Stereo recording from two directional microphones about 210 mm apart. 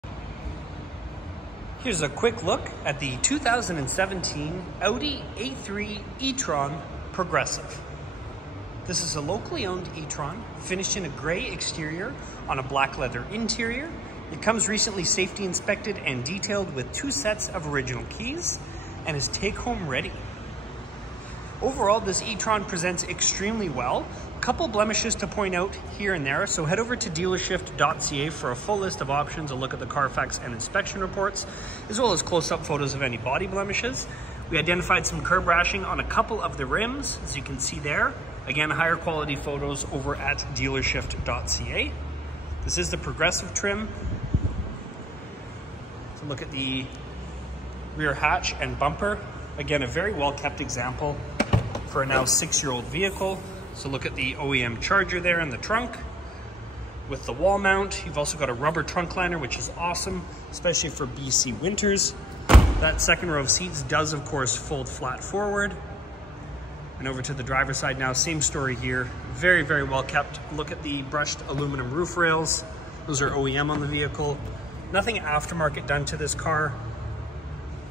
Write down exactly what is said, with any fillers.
Here's a quick look at the two thousand seventeen Audi A three e-tron Progressive. This is a locally owned e-tron, finished in a gray exterior on a black leather interior. It comes recently safety inspected and detailed with two sets of original keys and is take-home ready. Overall, this e-tron presents extremely well. A couple blemishes to point out here and there, so head over to dealershift dot c a for a full list of options, a look at the Carfax and inspection reports, as well as close-up photos of any body blemishes. We identified some curb rashing on a couple of the rims, as you can see there. Again, higher quality photos over at dealershift dot c a. This is the Progressive trim. So look at the rear hatch and bumper. Again, a very well-kept example for a now six-year-old vehicle. So look at the O E M charger there in the trunk with the wall mount. You've also got a rubber trunk liner, which is awesome, especially for B C winters. That second row of seats does, of course, fold flat forward. And over to the driver's side now, same story here. Very, very well kept. Look at the brushed aluminum roof rails. Those are O E M on the vehicle. Nothing aftermarket done to this car.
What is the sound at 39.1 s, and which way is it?
A man's voice, 5° left (ahead or behind).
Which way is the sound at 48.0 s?
5° left (ahead or behind).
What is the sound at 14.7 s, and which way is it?
Speech, 5° left (ahead or behind).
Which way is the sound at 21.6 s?
10° left (ahead or behind).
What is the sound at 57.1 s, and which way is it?
Speech, 5° left (ahead or behind).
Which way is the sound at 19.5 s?
10° left (ahead or behind).